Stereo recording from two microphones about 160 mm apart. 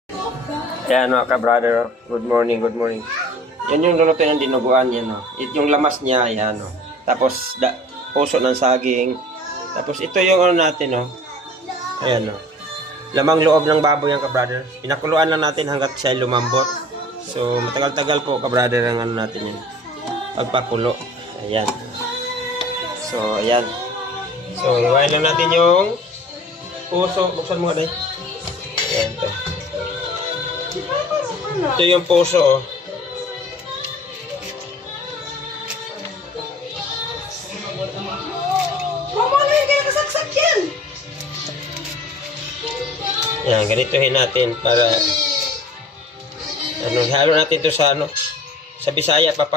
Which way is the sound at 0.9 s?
Centre (ahead or behind).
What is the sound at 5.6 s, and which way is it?
Speech, 45° right (ahead or behind).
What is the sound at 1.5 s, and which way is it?
A man's voice, 15° right (ahead or behind).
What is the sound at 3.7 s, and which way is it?
Speech, 50° right (ahead or behind).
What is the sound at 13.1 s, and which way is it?
A man's voice, 20° right (ahead or behind).